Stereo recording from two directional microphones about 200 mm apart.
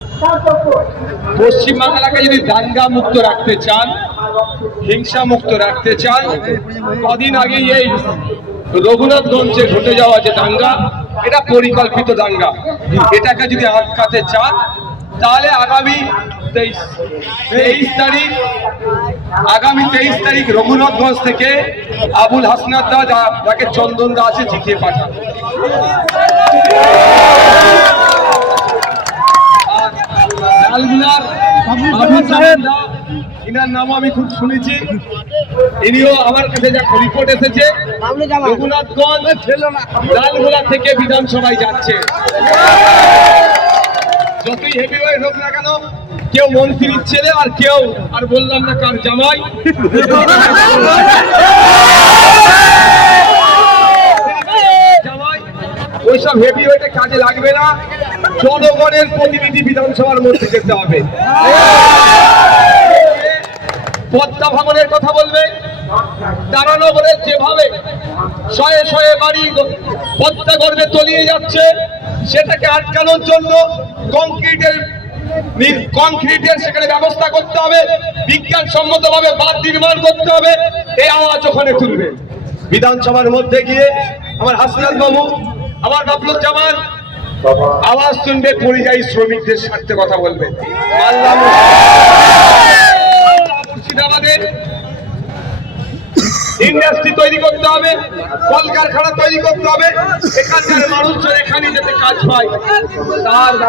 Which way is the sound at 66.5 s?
30° left (ahead or behind).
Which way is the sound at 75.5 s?
30° left (ahead or behind).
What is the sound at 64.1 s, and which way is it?
A man's voice, 25° left (ahead or behind).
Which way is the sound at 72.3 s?
25° left (ahead or behind).